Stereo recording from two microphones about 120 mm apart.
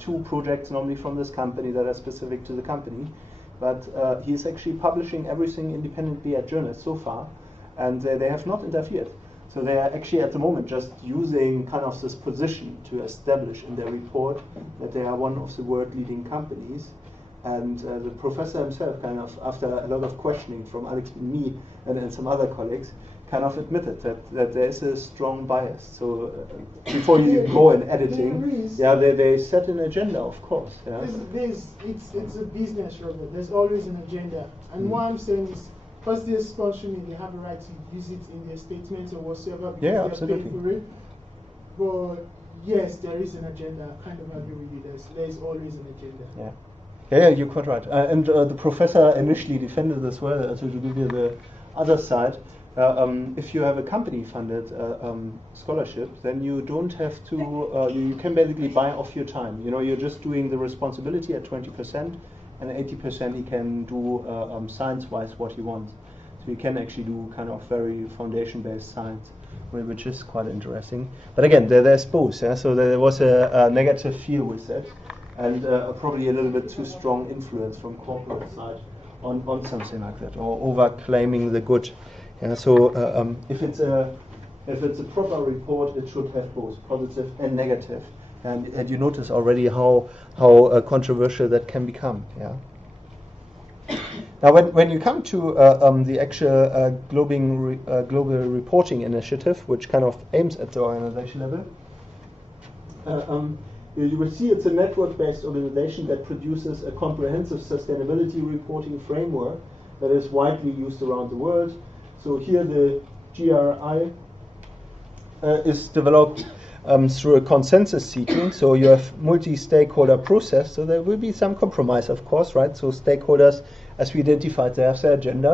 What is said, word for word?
two projects normally from this company that are specific to the company. But uh, he's actually publishing everything independently at Journalist so far, and uh, they have not interfered. So they are actually at the moment just using kind of this position to establish in their report that they are one of the world-leading companies. And uh, the professor himself, kind of after a lot of questioning from Alex and me and, and some other colleagues, kind of admitted that, that there is a strong bias. So uh, before you go in editing, yeah, they, they set an agenda, of course. Yeah. There's, there's, it's, it's a business, Robert. There's always an agenda. And mm. what I'm saying is, first they're sponsoring it, they have a right to use it in their statements or whatsoever because yeah, they're paying for it. But yes, there is an agenda. I kind of agree with you. There's, there's always an agenda. Yeah. Yeah, you're quite right. Uh, and uh, the professor initially defended as well, uh, to give you the other side. Uh, um, if you have a company-funded uh, um, scholarship, then you don't have to, uh, you, you can basically buy off your time. You know, you're just doing the responsibility at twenty percent, and eighty percent he can do uh, um, science-wise what he wants. So you can actually do kind of very foundation-based science, which is quite interesting. But again, there, there's both, yeah? So there was a, a negative fear with that, and uh, probably a little bit too strong influence from corporate side on, on something like that, or over-claiming the good. Yeah, so uh, um, if it's a if it's a proper report, it should have both positive and negative. And, and you notice already how how uh, controversial that can become. Yeah. Now, when when you come to uh, um, the actual uh, global re uh, global reporting initiative, which kind of aims at the organization level, uh, um, you, you will see it's a network-based organization that produces a comprehensive sustainability reporting framework that is widely used around the world. So here the G R I uh, is developed um, through a consensus seeking. So you have multi-stakeholder process. So there will be some compromise, of course, right? So stakeholders, as we identified, they have their agenda.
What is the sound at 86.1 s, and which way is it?
A man's voice, 40° right (ahead or behind).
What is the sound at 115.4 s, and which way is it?
Speech, 15° right (ahead or behind).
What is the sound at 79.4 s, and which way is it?
Speech, 15° right (ahead or behind).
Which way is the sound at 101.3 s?
20° right (ahead or behind).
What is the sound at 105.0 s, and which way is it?
Speech, 15° right (ahead or behind).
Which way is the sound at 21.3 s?
20° right (ahead or behind).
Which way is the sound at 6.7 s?
20° right (ahead or behind).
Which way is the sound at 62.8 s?
15° right (ahead or behind).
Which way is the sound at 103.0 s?
10° right (ahead or behind).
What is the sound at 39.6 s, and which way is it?
Speech, 15° right (ahead or behind).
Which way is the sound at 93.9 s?
10° right (ahead or behind).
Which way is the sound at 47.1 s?
15° right (ahead or behind).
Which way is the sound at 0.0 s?
20° right (ahead or behind).